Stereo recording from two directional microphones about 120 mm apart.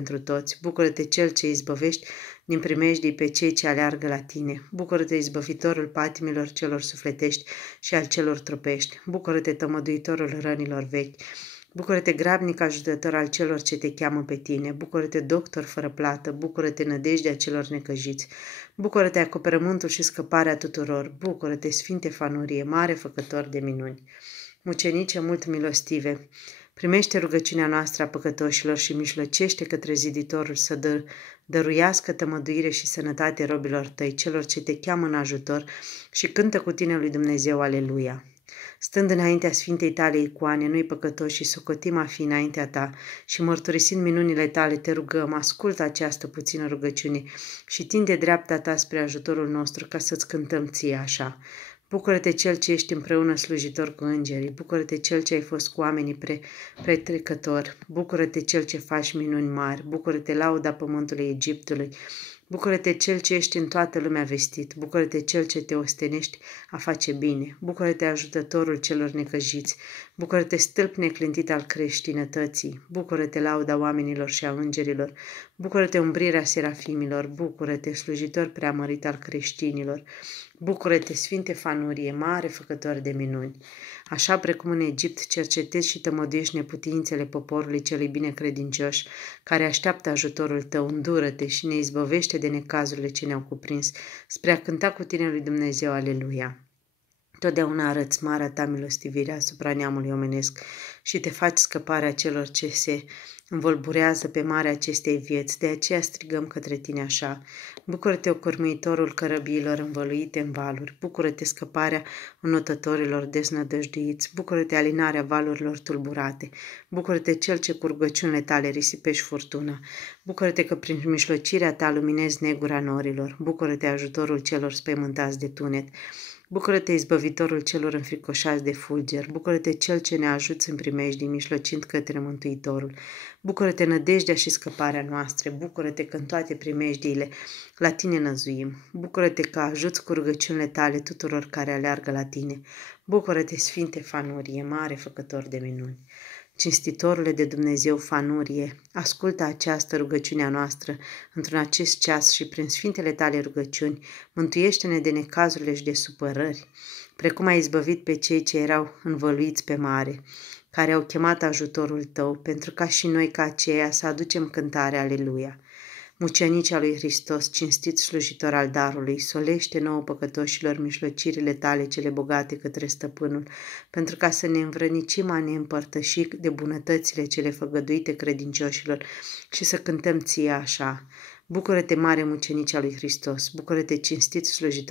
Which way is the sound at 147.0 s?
30° right (ahead or behind).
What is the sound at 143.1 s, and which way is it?
Speech, 30° right (ahead or behind).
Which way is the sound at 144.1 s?
30° right (ahead or behind).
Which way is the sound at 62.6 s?
30° right (ahead or behind).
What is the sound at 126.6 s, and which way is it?
Speech, 30° right (ahead or behind).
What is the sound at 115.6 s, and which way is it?
Speech, 25° right (ahead or behind).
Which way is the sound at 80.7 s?
30° right (ahead or behind).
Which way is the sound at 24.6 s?
30° right (ahead or behind).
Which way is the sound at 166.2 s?
30° right (ahead or behind).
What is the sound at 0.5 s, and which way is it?
Speech, 30° right (ahead or behind).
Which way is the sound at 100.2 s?
30° right (ahead or behind).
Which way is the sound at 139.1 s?
30° right (ahead or behind).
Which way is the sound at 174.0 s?
30° right (ahead or behind).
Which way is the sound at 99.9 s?
20° right (ahead or behind).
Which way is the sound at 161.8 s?
30° right (ahead or behind).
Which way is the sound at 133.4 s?
30° right (ahead or behind).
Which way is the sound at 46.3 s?
30° right (ahead or behind).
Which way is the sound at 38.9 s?
30° right (ahead or behind).